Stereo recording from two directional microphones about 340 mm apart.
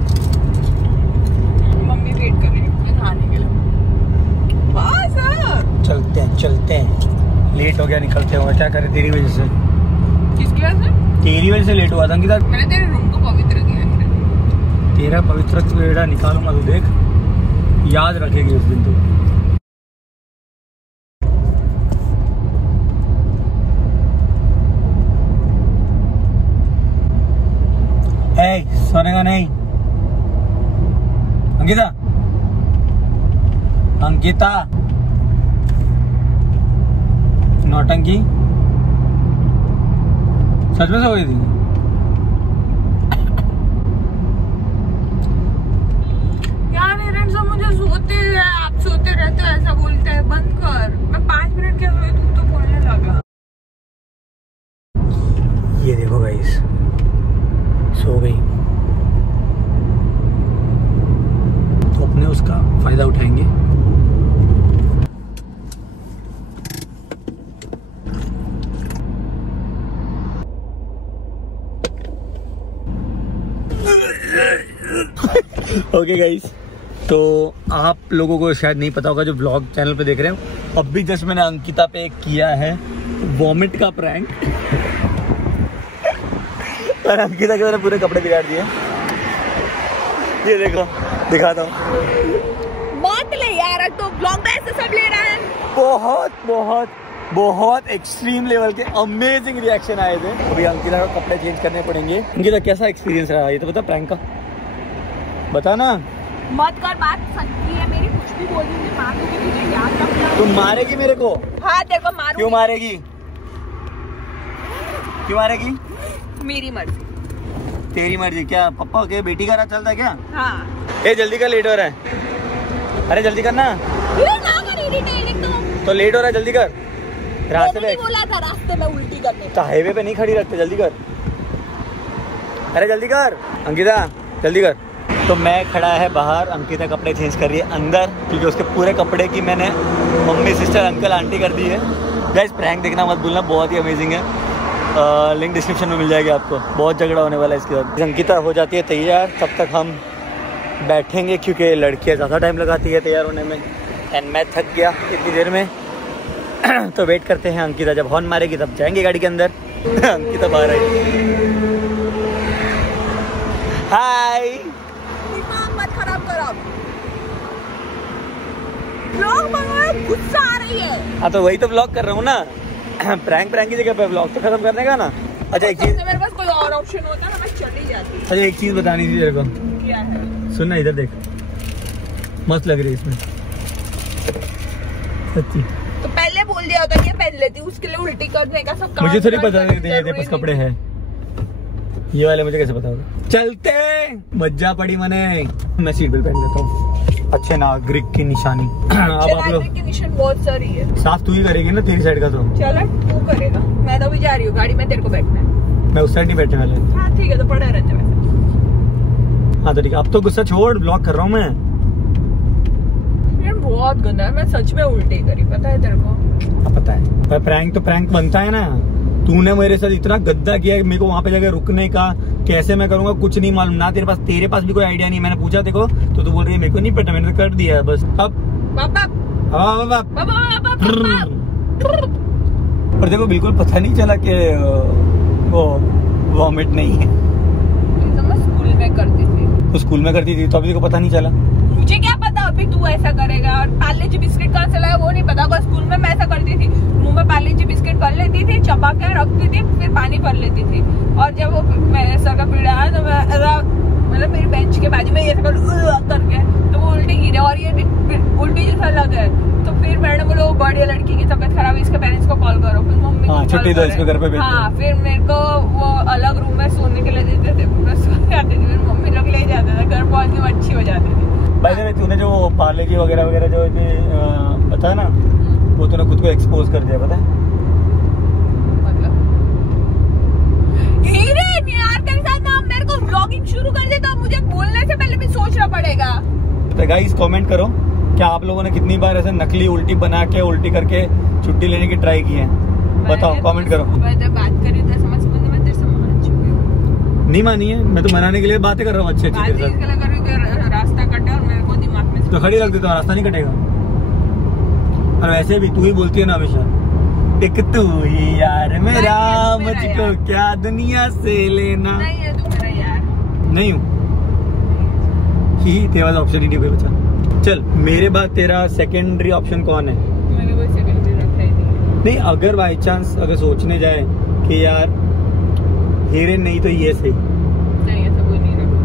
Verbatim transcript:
Mummy wait कर रही है खाने के लिए। बस चलते हैं चलते हैं, लेट हो गया, निकलते होगा। क्या करे तेरी वजह से। किसकी वजह से? तेरी वजह से लेट हुआ था अंकिता। मैंने तेरे रूम को पवित्र किया है। तेरा पवित्र पेड़ा निकालूंगा तो देख, याद रखेगी उस दिन तो। ए, सोने का नहीं अंकिता, अंकिता नौटंकी। सच में सो गई थी? यार सब मुझे सोते हैं, आप सोते रहते हो ऐसा बोलते हैं। बंद कर। मैं पांच मिनट क्या सोई, तू तो बोलने लगा। ये देखो गाइस, सो गई तो अपने उसका फायदा उठाएंगे। ओके गाइस, तो आप लोगों को शायद नहीं पता होगा जो व्लॉग चैनल पे देख रहे हो, अब भी जस्ट मैंने अंकिता पे किया है वॉमिट का प्रैंक। और अंकिता के मैंने पूरे कपड़े बिगाड़ दिए। ये देखो, दिखाता हूँ। बहुत ले यार, तो व्लॉग में ऐसे सब ले रहा है। बहुत बहुत बहुत एक्सट्रीम लेवल के अमेजिंग रिएक्शन आए थे। अभी अंकिता को कपड़े चेंज करने पड़ेंगे। अंकिता कैसा एक्सपीरियंस रहा ये तो बता, प्रैंक का बता ना। मत कर बात, सच्ची है मेरी, कुछ भी बोल रही मार दूंगी तुझे, याद रखना। तुम मारेगी मेरे को? हाँ तेरे को मारूंगी। क्यों मारेगी? क्यों मारेगी? मेरी मर्जी। तेरी मर्जी? क्या पापा के बेटी का राज चलता है क्या? हाँ। ए जल्दी कर, लेट हो रहा है। अरे जल्दी करना। ना कर, तो लेट हो रहा है, जल्दी कर। रास्ते में बोला था, रास्ते में उल्टी करने। तो हाईवे पे नहीं खड़ी रखते, जल्दी कर। अरे जल्दी कर अंकिता, जल्दी कर। तो मैं खड़ा है बाहर, अंकिता कपड़े चेंज कर रही है अंदर, क्योंकि उसके पूरे कपड़े की मैंने मम्मी, सिस्टर, अंकल, आंटी कर दी है। गाइस प्रैंक देखना मत भूलना, बहुत ही अमेजिंग है। लिंक डिस्क्रिप्शन में मिल जाएगी आपको। बहुत झगड़ा होने वाला है इसके बाद। अंकिता हो जाती है तैयार, तब तक हम बैठेंगे, क्योंकि लड़कियाँ ज़्यादा टाइम लगाती है तैयार होने में, एंड मैं थक गया इतनी देर में। तो वेट करते हैं, अंकिता जब हॉर्न मारेगी तब जाएंगे गाड़ी के अंदर। अंकिता बाहर आई। हाय, मत खराब करो। व्लॉग बनाओ, गुस्सा आ रही है। हाँ तो वही तो व्लॉग कर रहा हूँ ना। प्रैंक प्रैंक की जगह पे व्लॉग तो खत्म करने का ना। अच्छा एक चीज, मेरे पास कोई और ऑप्शन होता ना मैं चली जाती। अच्छा एक चीज बतानी थी तेरे को। क्या है? सुन ना, इधर देख, मस्त लग रही है इसमें सच्ची। तो पहले बोल दिया होता कि पहन लेती, उसके लिए उल्टी करने का सब काम। मुझे थोड़ी पता नहीं तेरे पास कपड़े हैं ये वाले, मुझे कैसे पता होगा। चलते मज्जा पड़ी मने। मैं सीट बेल्ट पहन लेता हूँ। अच्छे नागरिक की निशानी। अब आप लोग की निशान बहुत सारी है। साफ तू ही करेगी ना तेरी साइड का तो। चलो तू करेगा, मैं तो भी जा रही हूँ गाड़ी में, तेरे को बैठना है। मैं उस साइड नहीं बैठने वाले। हाँ ठीक है, तो पड़ा रहते वैसे। हाँ तो ठीक है, अब तो गुस्सा छोड़, ब्लॉक कर रहा हूँ मैं। बहुत गंदा है, मैं सच में उल्टी करी, पता है तेरे को? हाँ पता है, प्रैंक तो प्रैंक बनता है ना। तूने मेरे साथ इतना गद्दा किया कि मेरे को वहाँ पे जाके रुकने का कैसे मैं करूंगा कुछ नहीं मालूम ना। तेरे पास तेरे पास भी कोई आइडिया नहीं। मैंने पूछा देखो तो तू बोल रही है मेरे को नहीं पता, मैंने तो कर दिया बस। अब पर देखो बिल्कुल पता नहीं चला कि वो वॉमिट नहीं है। मैं स्कूल में करती थी। तो स्कूल में करती थी तो अभी को पता नहीं चला। मुझे क्या पता अभी तू ऐसा करेगा। और पार्ले जी बिस्किट कहाँ से लाया वो नहीं पता, बस स्कूल में मैं ऐसा करती थी। मुंह में पार्ले जी बिस्किट भर लेती थी, चबा के रखती थी, फिर पानी भर लेती थी। और जब वो मैं सर का पीड़ा आया तो मैं मतलब मेरी बेंच के बाजू में ऐसा करके तो वो उल्टी गिरे और ये उल्टी जैसा लगा है। तो फिर मैडम बोलो बड़ी लड़की की तबीयत खराब है, इसके पेरेंट्स को कॉल करो। फिर मम्मी को छुट्टी दो इसको घर पे भेज। हाँ फिर मेरे को वो अलग रूम में सोने के लिए देते थे, मैं सो जाती थी। फिर मम्मी लोग ले जाते थे, घर पहुंचने में अच्छी हो जाती थी। भाई तूने जो पार्ले जी वगैरह वगैरह जो पता है ना वो तूने खुद को एक्सपोज कर दिया, पता है? मतलब यार तेरे साथ ना मेरे को व्लॉगिंग शुरू कर दे तो मुझे बोलने से पहले भी सोचना पड़ेगा। तो गाइस कमेंट करो क्या आप लोगों ने कितनी बार ऐसे नकली उल्टी बना के उल्टी करके छुट्टी लेने की ट्राई की है, बताओ कमेंट करो। बात करी तो समझ में तेरे से मान चुकी हूं। नहीं मानी है, मैं तो मनाने के लिए बातें कर रहा हूँ अच्छे अच्छे। रास्ता कटे और मेरे को दिमाग में तो खड़ी रख देता हूँ, रास्ता नहीं कटेगा। और वैसे भी तू ही बोलती है ना हमेशा एक तू ही यार मेरा, मुझको क्या दुनिया से लेना। नहीं है तू मेरा यार। नहीं हूँ ही, तेरे पास ऑप्शन ही नहीं कोई बचा। चल मेरे बाद तेरा सेकेंडरी ऑप्शन कौन है? मैंने कोई सेकेंडरी रखा ही नहीं। नहीं अगर बाई चांस अगर सोचने जाए कि यार हीरे नहीं तो ये सही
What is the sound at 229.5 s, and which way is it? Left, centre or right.
Speech, centre.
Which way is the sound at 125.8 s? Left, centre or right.
Centre.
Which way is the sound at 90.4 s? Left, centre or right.
Centre.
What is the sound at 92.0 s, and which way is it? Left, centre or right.
Speech, left.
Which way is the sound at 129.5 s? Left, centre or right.
Centre.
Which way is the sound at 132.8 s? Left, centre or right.
Centre.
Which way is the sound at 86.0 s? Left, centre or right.
Centre.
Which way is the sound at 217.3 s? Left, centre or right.
Centre.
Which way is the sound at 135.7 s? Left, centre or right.
Centre.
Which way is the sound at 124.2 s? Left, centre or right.
Centre.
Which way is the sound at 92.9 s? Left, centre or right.
Centre.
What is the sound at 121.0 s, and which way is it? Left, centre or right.
Speech, centre.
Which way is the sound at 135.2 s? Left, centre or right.
Centre.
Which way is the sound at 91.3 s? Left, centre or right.
Centre.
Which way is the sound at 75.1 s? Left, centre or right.
Centre.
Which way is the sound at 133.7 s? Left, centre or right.
Centre.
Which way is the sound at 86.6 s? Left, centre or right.
Centre.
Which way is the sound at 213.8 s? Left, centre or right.
Centre.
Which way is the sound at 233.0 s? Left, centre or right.
Centre.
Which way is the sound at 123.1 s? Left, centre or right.
Centre.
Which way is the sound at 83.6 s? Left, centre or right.
Left.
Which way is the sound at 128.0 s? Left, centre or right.
Centre.